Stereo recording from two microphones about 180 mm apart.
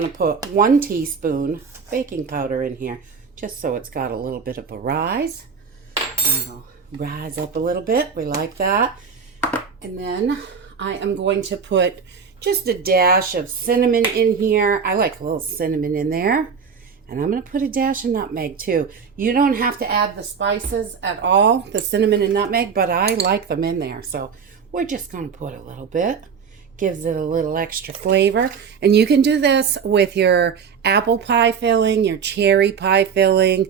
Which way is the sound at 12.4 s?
60° right (ahead or behind).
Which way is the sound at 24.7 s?
45° right (ahead or behind).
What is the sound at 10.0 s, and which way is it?
Speech, 70° right (ahead or behind).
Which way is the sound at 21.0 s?
80° right.